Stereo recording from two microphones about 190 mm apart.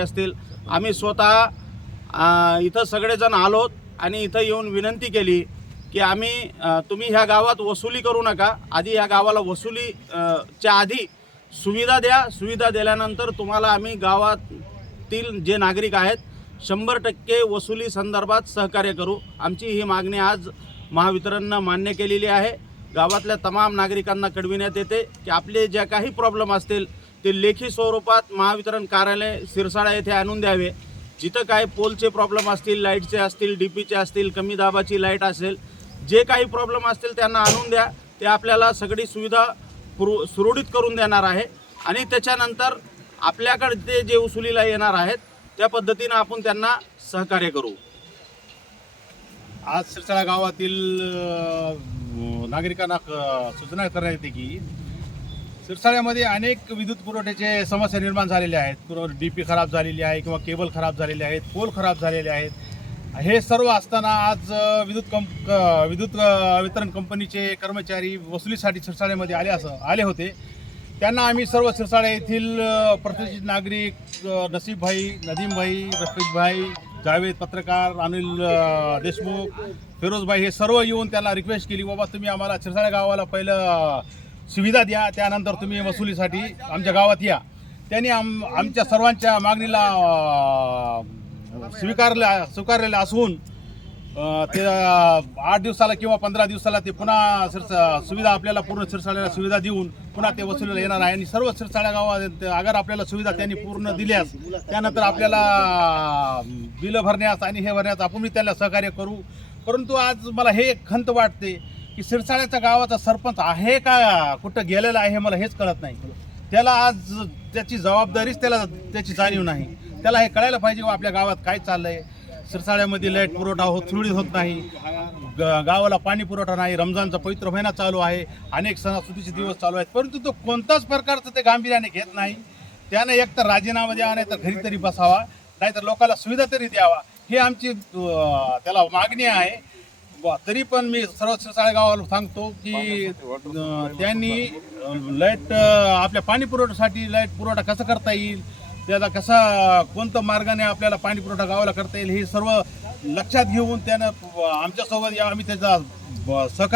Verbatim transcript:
असतील आम्ही स्वतः इथं सगळेजण आलोत आणि इथं येऊन विनंती केली की आम्ही तुम्ही ह्या गावात वसुली करू नका, आधी ह्या गावाला वसुली च्या आधी सुविधा द्या, सुविधा दिल्यानंतर तुम्हाला आम्ही गावातील जे नागरिक आहेत शंभर टक्के वसुली संदर्भात सहकार्य करू। आमची ही मागणी आज महावितरणनं मान्य केलेली आहे। गावातल्या तमाम नागरिकांना कळविण्यात येते की आपले जे काही प्रॉब्लेम असतील ते लेखी स्वरूपात महावितरण कार्यालय सिरसाळा येथे आणून द्यावे। जिथं काही पोलचे प्रॉब्लेम असतील, लाईटचे असतील, डीपीचे असतील, कमी दाबाची लाईट असेल, जे काही प्रॉब्लेम असतील त्यांना आणून द्या। ते आपल्याला सगळी सुविधा सुरळीत करून देणार आहे आणि त्याच्यानंतर आपल्याकडे जे वसुलीला येणार आहेत त्या पद्धतीने आपण त्यांना सहकार्य करू। आज सिरसाळा गावातील नागरिकांना सूचना करण्यात येते की सिरसाळ्यामध्ये अनेक विद्युत पुरवठ्याचे समस्या निर्माण झालेल्या आहेत। पूर्ण डी पी खराब झालेली आहे किंवा केबल खराब झालेले आहेत, पोल खराब झालेले आहेत। हे सर्व असताना आज विद्युत कंप विद्युत वितरण कंपनीचे कर्मचारी वसुलीसाठी सिरसाळ्यामध्ये आले असं आले होते। त्यांना आम्ही सर्व सिरसाळा येथील प्रतिष्ठित नागरिक नसीबभाई, नदीमभाई, रफीकभाई, जावेद पत्रकार, अनिल देशमुख, फिरोजभाई हे सर्व येऊन त्यांना रिक्वेस्ट केली, बाबा तुम्ही आम्हाला सिरसाळा गावाला पहिलं सुविधा द्या, त्यानंतर तुम्ही वसुलीसाठी आमच्या गावात या। त्यांनी आम आमच्या सर्वांच्या मागणीला स्वीकारल्या स्वीकारलेलं असून ते आठ दिवसाला किंवा पंधरा दिवसाला ते पुन्हा सिरसा सुविधा आपल्याला पूर्ण सिरसाळ्याला सुविधा देऊन पुन्हा ते वसुलीला येणार आहे। आणि सर्व सिरसाळ्या गावात अगर आपल्याला सुविधा त्यांनी पूर्ण दिल्यास त्यानंतर आपल्याला बिलं भरण्यास आणि हे भरण्यास आपण मी त्यांना सहकार्य करू। परंतु आज मला हे खंत वाटते की सिरसाळ्याच्या गावाचा सरपंच आहे का कुठं गेलेला आहे मला हेच कळत नाही। त्याला आज त्याची जबाबदारीच त्याला त्याची जाणीव नाही। त्याला हे कळायला पाहिजे आपल्या गावात काय चाललंय। सिरसाळ्यामध्ये लाईट पुरवठा होत सुरळीत होत नाही, गावाला पाणी पुरवठा नाही, रमजानचा पवित्र महिना चालू आहे, अनेक सणासुदीचे दिवस चालू आहेत, परंतु तो कोणताच प्रकारचं ते गांभीर्याने घेत नाही। त्याने एक तर राजीनामा द्यावा, नाही तर घरी तरी बसावा, नाहीतर लोकांना सुविधा तरी द्यावा, हे आमची त्याला मागणी आहे। तरी पण मी सर्व सिरसाळा गावाला सांगतो की त्यांनी लाईट आपल्या पाणी पुरवठ्यासाठी लाईट पुरवठा कसा करता येईल, त्याला कसा कोणत्या मार्गाने आपल्याला पाणी पुरवठा गावाला करता येईल हे सर्व लक्षात घेऊन त्यानं आमच्यासोबत या आम्ही त्याचा सहकार्य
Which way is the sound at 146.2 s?
30° left (ahead or behind).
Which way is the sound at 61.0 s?
30° left (ahead or behind).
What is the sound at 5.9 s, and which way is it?
Speech, 5° left (ahead or behind).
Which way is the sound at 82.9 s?
30° left (ahead or behind).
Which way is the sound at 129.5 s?
5° left (ahead or behind).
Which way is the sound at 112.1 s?
30° left (ahead or behind).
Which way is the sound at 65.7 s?
5° left (ahead or behind).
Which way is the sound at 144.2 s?
30° left (ahead or behind).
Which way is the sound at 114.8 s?
25° left (ahead or behind).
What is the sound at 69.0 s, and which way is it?
Speech, 30° left (ahead or behind).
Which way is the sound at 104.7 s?
25° left (ahead or behind).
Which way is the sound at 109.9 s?
30° left (ahead or behind).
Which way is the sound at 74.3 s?
30° left (ahead or behind).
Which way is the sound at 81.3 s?
30° left (ahead or behind).